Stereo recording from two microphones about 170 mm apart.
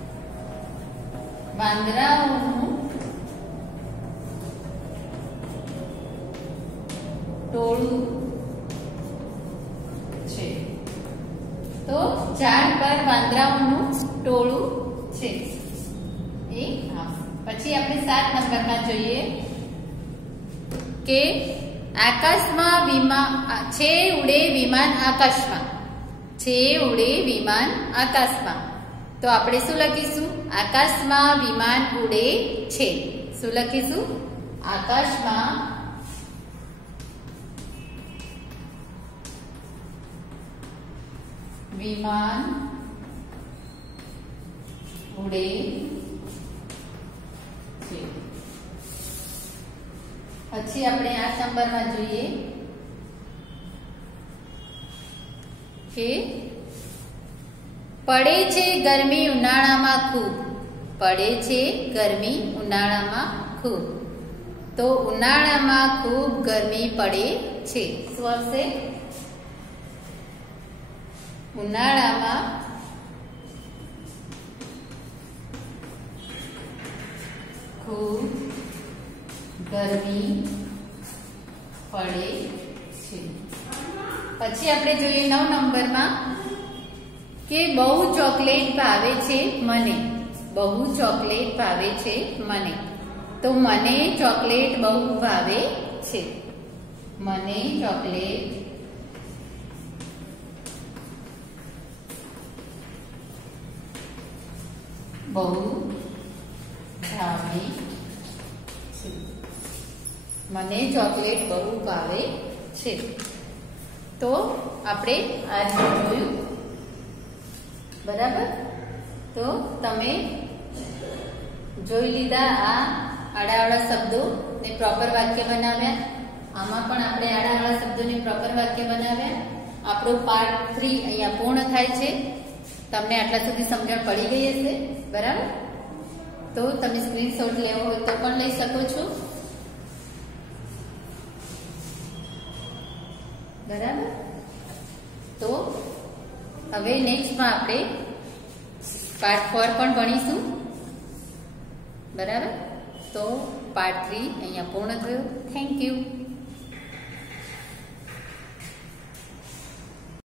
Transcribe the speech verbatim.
વાંદરાઓનું ટોળું છે. તો ઝાડ પર વાંદરાઓનું ટોળું છે. એ હા. પછી આપણે સાત નંબરમાં જોઈએ કે આકાશમાં વિમાન છે ઉડે વિમાન આકાશમાં. છે ઉડે વિમાન આકાશમાં. તો આપણે શું લખીશું? આકાશમાં વિમાન ઉડે છે. શું લખીશું? આકાશમાં વિમાન ઉડે છે. પછી આપણે આઠ નંબરમાં જોઈએ કે પડે છે ગરમી ઉનાળામાં ખૂબ. પડે છે ગરમી ઉનાળામાં ખૂબ. તો ઉનાળામાં ખૂબ ગરમી પડે છે. શું આવશે? ઉનાળામાં ખૂબ ગરમી પડે છે. પછી આપણે જોઈએ નવ નંબરમાં કે બહુ ચોકલેટ ભાવે છે મને. બહુ ચોકલેટ ભાવે છે મને. તો મને ચોકલેટ બહુ ભાવે છે. મને ચોકલેટ બહુ ભાવે છે. મને ચોકલેટ બહુ ભાવે છે. તો આપણે આ જોયું બરાબર. તો તમે જોઈ લીધા આ આડાઆડા શબ્દો ને પ્રોપર વાક્ય બનાવ્યા. આમાં પણ આપણે આડાઆડા શબ્દોને પ્રોપર વાક્ય બનાવ્યા. આપણો પાર્ટ થ્રી અહીંયા પૂર્ણ થાય છે. તમને આટલા સુધી સમજણ પડી ગઈ હશે બરાબર. તો તમે સ્ક્રીનશોટ લેવો હોય તો પણ લઈ શકો છો બરાબર. તો હવે નેક્સ્ટમાં આપણે પાર્ટ ફોર પણ ભણીશું બરાબર. તો પાર્ટ થ્રી અહીંયા પૂર્ણ થયો. Thank you.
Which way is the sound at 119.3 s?
10° right (ahead or behind).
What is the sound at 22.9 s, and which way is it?
A woman's voice, centre (ahead or behind).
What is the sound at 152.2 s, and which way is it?
A woman's voice, 5° left (ahead or behind).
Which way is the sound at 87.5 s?
10° right (ahead or behind).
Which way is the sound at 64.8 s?
Centre (ahead or behind).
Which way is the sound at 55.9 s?
5° right (ahead or behind).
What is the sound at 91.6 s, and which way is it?
A woman's voice, 10° right (ahead or behind).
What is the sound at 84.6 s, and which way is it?
A woman's voice, 10° right (ahead or behind).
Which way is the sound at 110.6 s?
15° right (ahead or behind).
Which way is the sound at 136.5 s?
15° left (ahead or behind).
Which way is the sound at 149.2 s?
5° left (ahead or behind).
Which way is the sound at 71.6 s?
5° right (ahead or behind).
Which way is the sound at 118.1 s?
15° right (ahead or behind).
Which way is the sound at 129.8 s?
25° right (ahead or behind).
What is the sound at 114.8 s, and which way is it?
A woman's voice, 5° right (ahead or behind).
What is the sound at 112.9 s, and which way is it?
A woman's voice, 10° right (ahead or behind).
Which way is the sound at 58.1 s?
Centre (ahead or behind).